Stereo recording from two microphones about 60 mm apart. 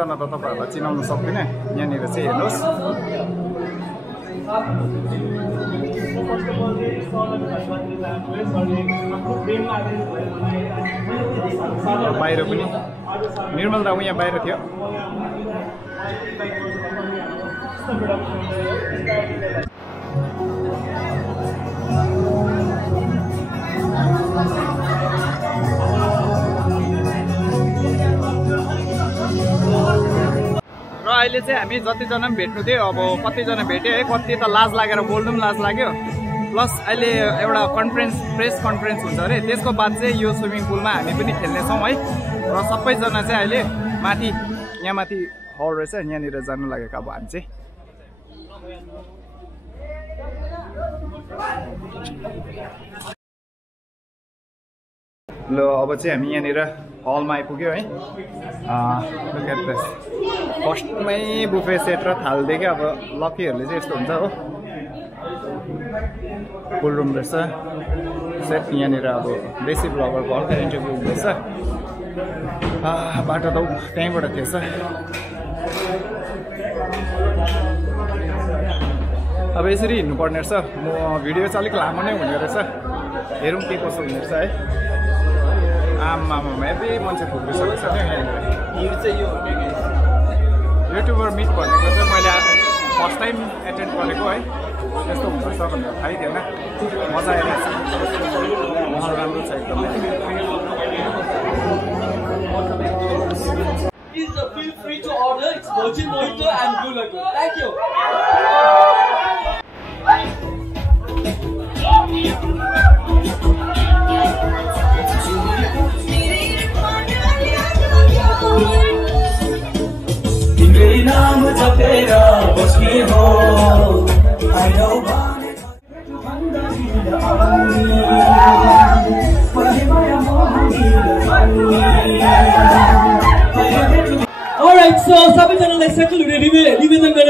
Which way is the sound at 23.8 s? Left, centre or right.
Left.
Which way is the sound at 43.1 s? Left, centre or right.
Centre.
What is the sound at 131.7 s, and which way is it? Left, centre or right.
Music, left.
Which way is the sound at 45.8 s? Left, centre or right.
Left.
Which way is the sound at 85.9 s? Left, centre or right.
Centre.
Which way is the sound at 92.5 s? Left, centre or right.
Left.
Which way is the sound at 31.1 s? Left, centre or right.
Centre.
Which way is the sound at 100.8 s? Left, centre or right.
Centre.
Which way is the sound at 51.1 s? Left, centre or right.
Right.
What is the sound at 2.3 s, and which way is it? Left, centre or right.
Speech, left.